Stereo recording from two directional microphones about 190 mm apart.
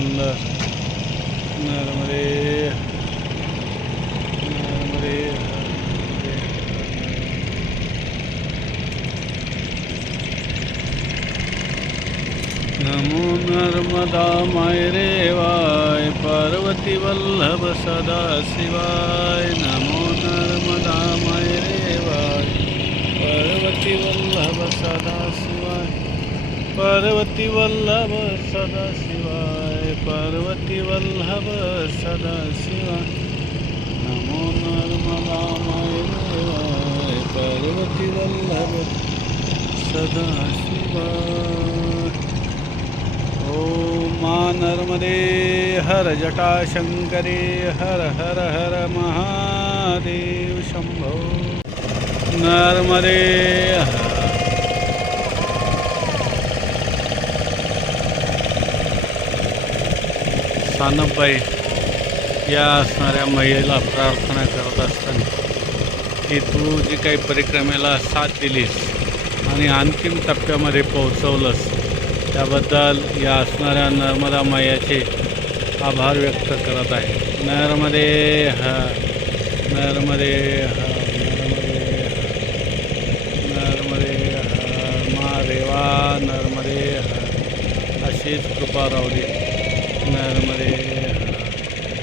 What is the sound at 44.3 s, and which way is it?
Vehicle, 5° right (ahead or behind).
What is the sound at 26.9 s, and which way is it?
Music, 20° right (ahead or behind).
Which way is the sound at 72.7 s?
5° right (ahead or behind).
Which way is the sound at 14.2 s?
5° right (ahead or behind).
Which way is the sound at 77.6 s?
5° right (ahead or behind).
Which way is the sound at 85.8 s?
5° right (ahead or behind).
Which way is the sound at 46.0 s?
5° right (ahead or behind).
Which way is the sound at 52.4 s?
5° right (ahead or behind).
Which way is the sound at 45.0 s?
5° right (ahead or behind).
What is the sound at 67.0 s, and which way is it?
Speech, 5° right (ahead or behind).